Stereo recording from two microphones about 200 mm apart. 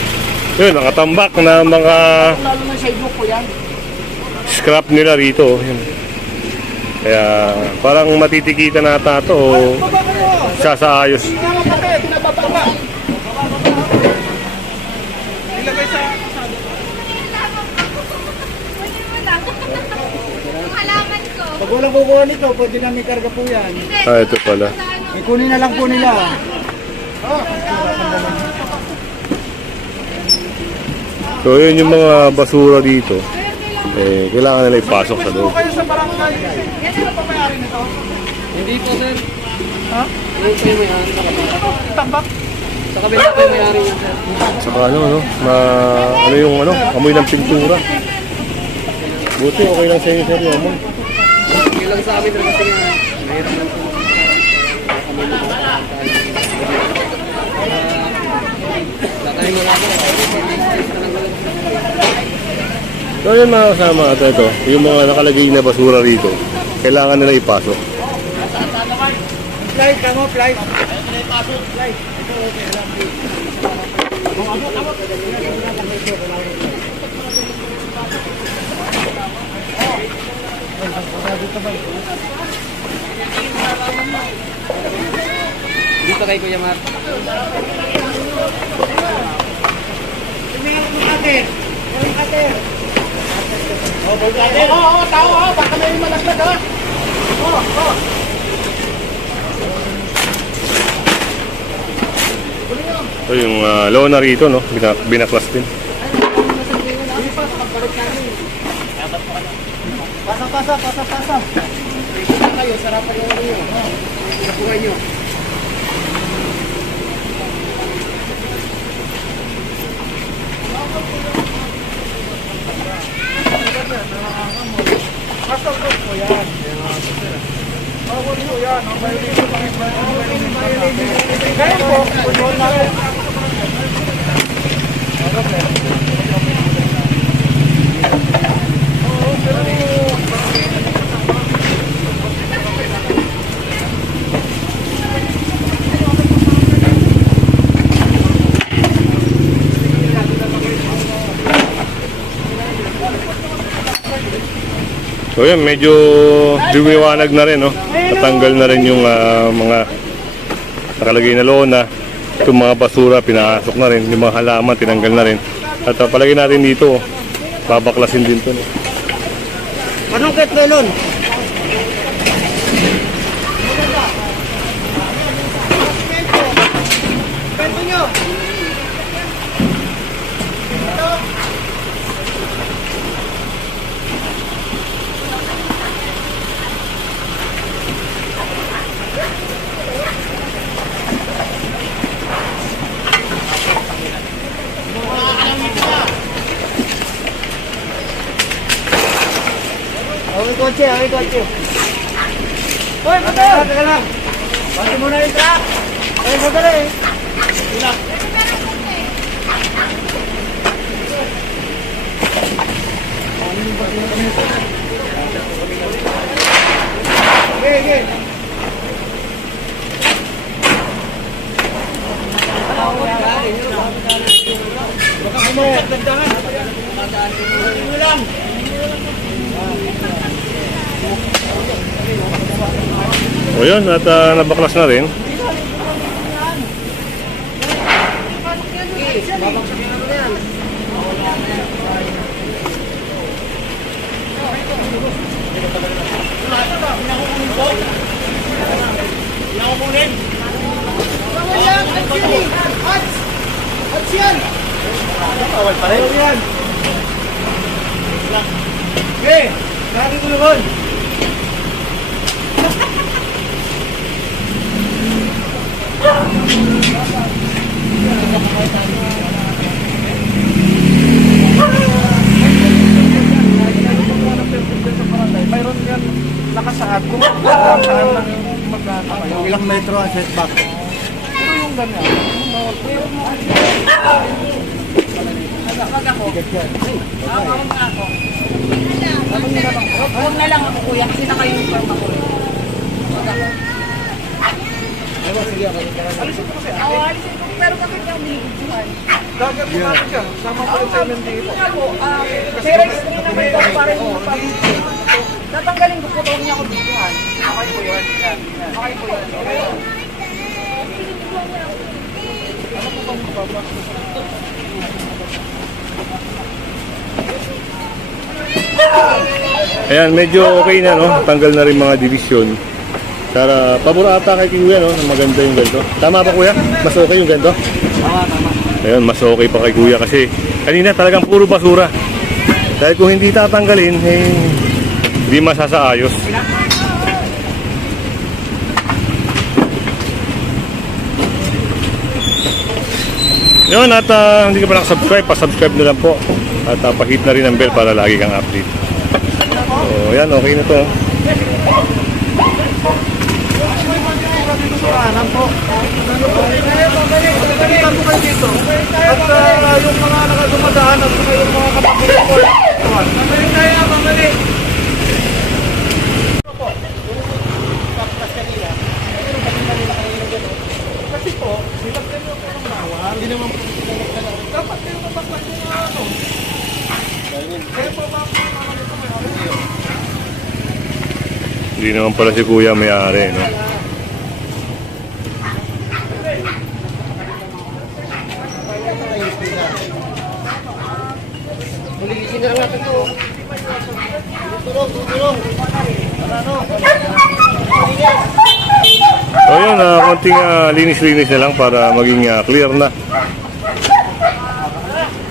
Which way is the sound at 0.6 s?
Centre (ahead or behind).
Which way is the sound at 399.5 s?
5° right (ahead or behind).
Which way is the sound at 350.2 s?
15° right (ahead or behind).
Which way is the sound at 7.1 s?
10° right (ahead or behind).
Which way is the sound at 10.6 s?
5° left (ahead or behind).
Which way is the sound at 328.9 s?
Centre (ahead or behind).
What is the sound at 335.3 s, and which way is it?
Speech, centre (ahead or behind).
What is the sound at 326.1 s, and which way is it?
Speech, 20° right (ahead or behind).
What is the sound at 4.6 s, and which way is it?
Speech, centre (ahead or behind).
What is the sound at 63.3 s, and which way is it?
Speech, 20° right (ahead or behind).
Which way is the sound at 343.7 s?
Centre (ahead or behind).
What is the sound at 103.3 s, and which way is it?
Speech, centre (ahead or behind).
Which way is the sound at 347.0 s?
10° left (ahead or behind).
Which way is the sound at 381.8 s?
Centre (ahead or behind).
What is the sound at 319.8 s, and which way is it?
A man's voice, 10° right (ahead or behind).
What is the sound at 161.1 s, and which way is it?
A man's voice, 10° left (ahead or behind).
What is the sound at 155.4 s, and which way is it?
Speech, centre (ahead or behind).